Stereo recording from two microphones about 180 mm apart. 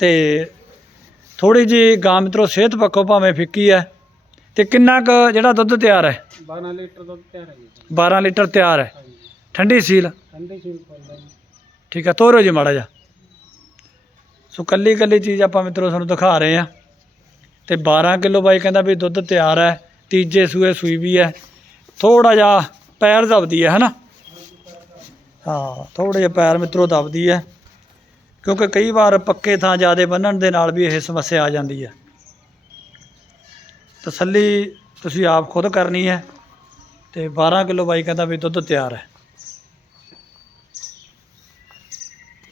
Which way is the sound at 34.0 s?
5° right (ahead or behind).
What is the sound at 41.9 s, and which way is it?
Cricket, 60° right (ahead or behind).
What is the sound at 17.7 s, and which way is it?
Speech, 10° right (ahead or behind).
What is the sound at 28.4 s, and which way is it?
A man's voice, 5° right (ahead or behind).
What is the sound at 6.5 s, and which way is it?
Speech, 25° right (ahead or behind).